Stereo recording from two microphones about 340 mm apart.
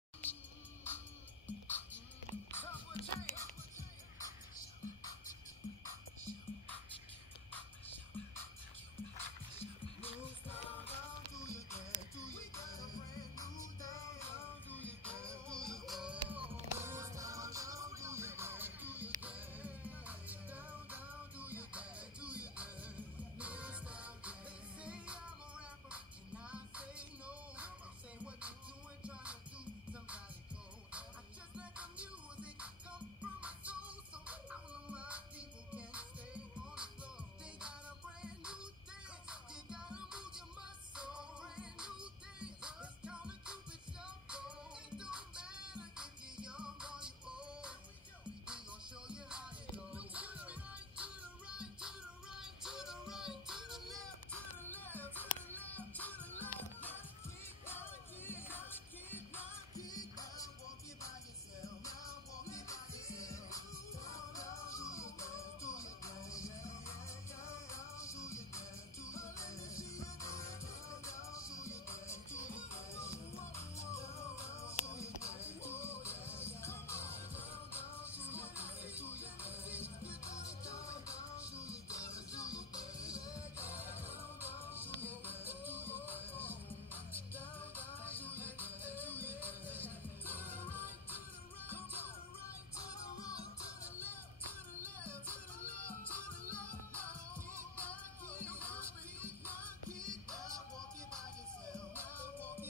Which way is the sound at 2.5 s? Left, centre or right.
Centre.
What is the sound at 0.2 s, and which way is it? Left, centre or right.
Music, centre.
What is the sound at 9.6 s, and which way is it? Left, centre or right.
Music, centre.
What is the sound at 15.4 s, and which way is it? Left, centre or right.
Music, centre.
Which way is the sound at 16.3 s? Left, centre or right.
Centre.